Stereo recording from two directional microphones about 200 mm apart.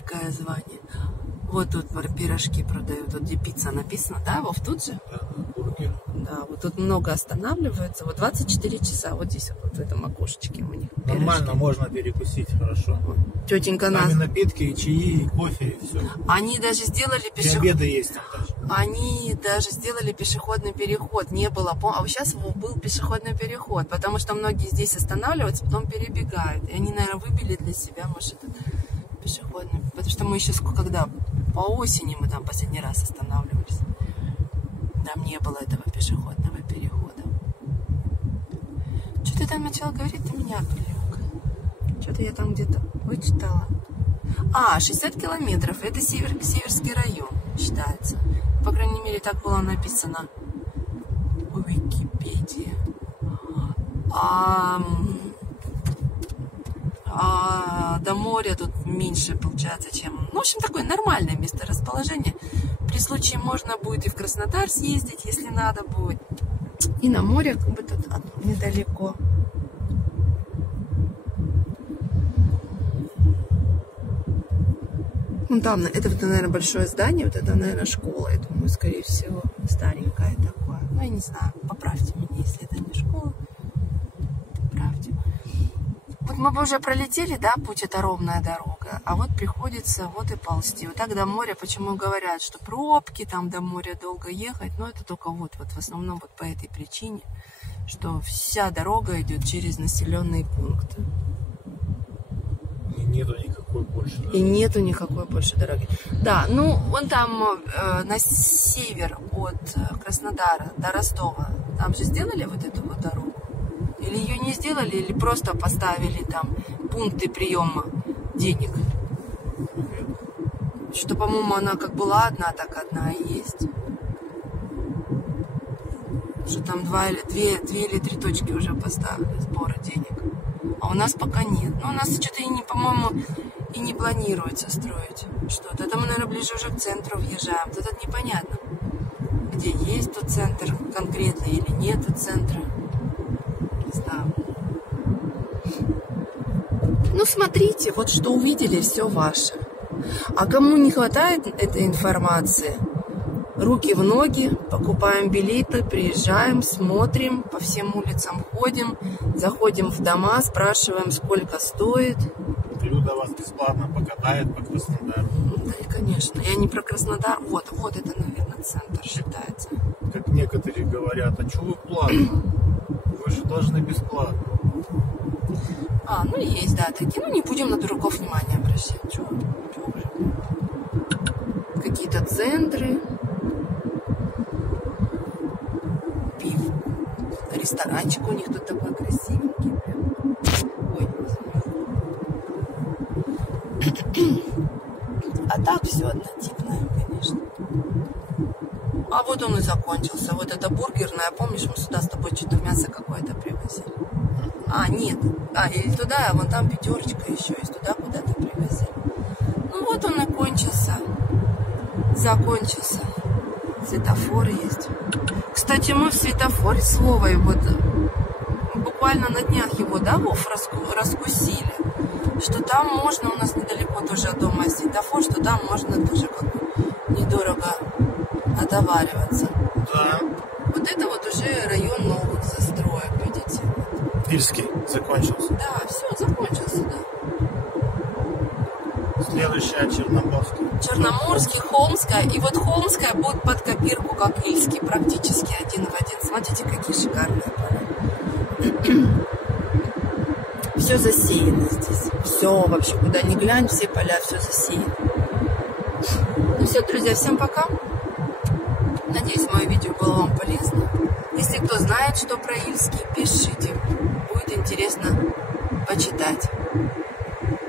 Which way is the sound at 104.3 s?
15° left (ahead or behind).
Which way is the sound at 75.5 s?
15° left (ahead or behind).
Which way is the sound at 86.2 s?
10° left (ahead or behind).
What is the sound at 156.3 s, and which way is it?
Speech, 15° left (ahead or behind).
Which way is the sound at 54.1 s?
15° left (ahead or behind).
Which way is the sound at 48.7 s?
15° left (ahead or behind).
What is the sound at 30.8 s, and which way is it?
Speech, 15° left (ahead or behind).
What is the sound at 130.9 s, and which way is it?
Speech, 25° left (ahead or behind).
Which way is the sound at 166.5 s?
15° left (ahead or behind).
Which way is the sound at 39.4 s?
10° left (ahead or behind).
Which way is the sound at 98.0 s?
10° left (ahead or behind).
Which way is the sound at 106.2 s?
Centre (ahead or behind).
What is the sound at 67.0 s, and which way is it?
Speech, 15° left (ahead or behind).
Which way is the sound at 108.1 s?
15° left (ahead or behind).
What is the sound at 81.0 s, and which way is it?
Speech, 15° left (ahead or behind).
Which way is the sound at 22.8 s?
5° left (ahead or behind).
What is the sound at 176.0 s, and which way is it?
Speech, 20° left (ahead or behind).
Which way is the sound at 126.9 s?
15° left (ahead or behind).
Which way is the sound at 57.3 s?
25° left (ahead or behind).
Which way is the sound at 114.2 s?
5° left (ahead or behind).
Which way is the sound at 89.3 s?
10° left (ahead or behind).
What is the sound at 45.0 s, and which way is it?
Speech, 15° left (ahead or behind).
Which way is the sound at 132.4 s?
20° left (ahead or behind).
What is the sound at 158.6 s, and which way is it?
Speech, 15° left (ahead or behind).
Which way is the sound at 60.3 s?
20° left (ahead or behind).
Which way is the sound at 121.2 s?
10° left (ahead or behind).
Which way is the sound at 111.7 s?
15° left (ahead or behind).